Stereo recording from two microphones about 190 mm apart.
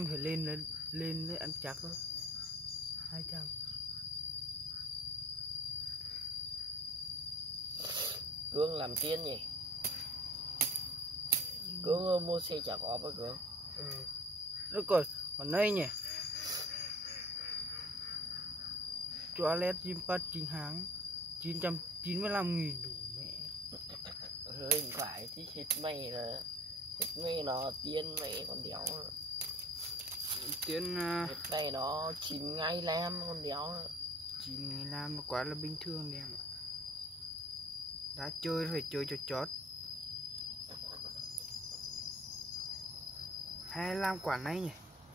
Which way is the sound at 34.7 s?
Centre (ahead or behind).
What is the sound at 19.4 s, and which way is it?
Speech, 5° right (ahead or behind).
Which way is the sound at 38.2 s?
Centre (ahead or behind).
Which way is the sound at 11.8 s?
25° right (ahead or behind).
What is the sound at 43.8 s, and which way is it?
Cricket, centre (ahead or behind).